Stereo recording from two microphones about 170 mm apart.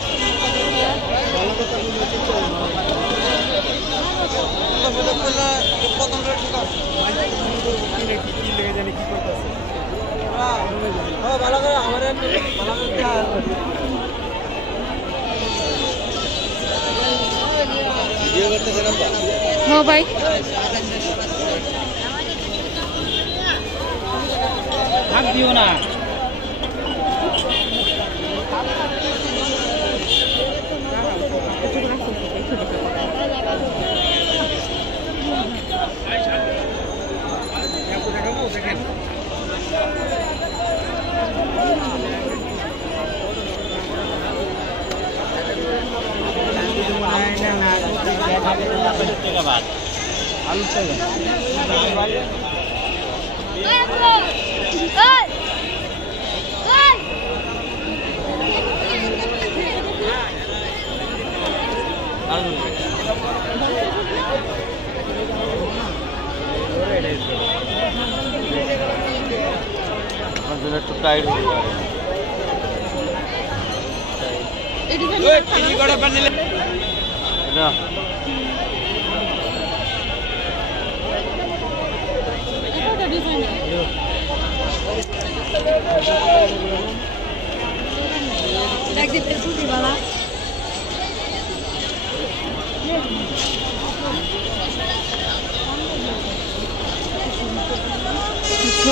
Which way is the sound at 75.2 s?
75° right (ahead or behind).